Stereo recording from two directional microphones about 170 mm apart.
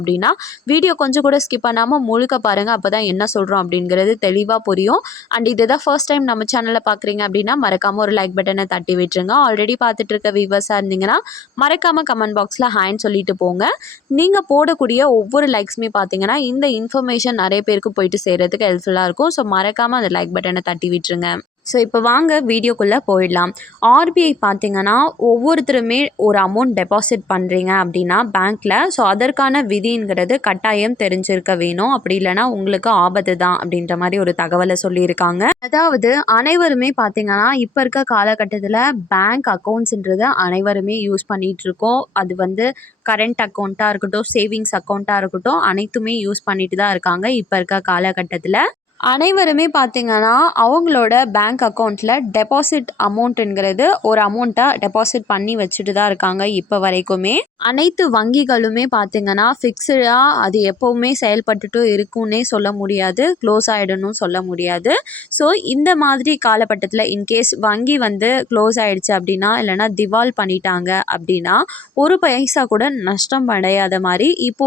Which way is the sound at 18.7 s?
25° left (ahead or behind).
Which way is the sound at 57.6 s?
20° left (ahead or behind).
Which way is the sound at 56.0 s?
10° left (ahead or behind).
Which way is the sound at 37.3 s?
15° left (ahead or behind).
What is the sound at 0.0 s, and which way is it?
Speech, 20° left (ahead or behind).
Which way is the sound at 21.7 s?
15° left (ahead or behind).